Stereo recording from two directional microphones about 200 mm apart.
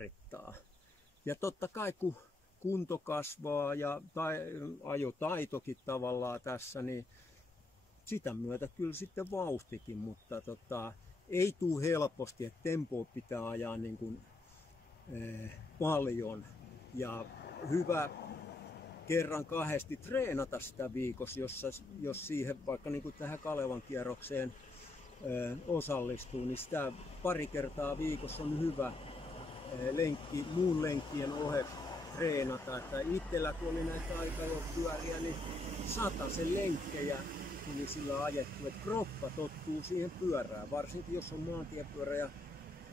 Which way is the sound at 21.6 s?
10° left (ahead or behind).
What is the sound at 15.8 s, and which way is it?
Speech, 10° left (ahead or behind).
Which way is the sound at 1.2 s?
10° left (ahead or behind).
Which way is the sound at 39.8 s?
10° left (ahead or behind).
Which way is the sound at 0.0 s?
10° left (ahead or behind).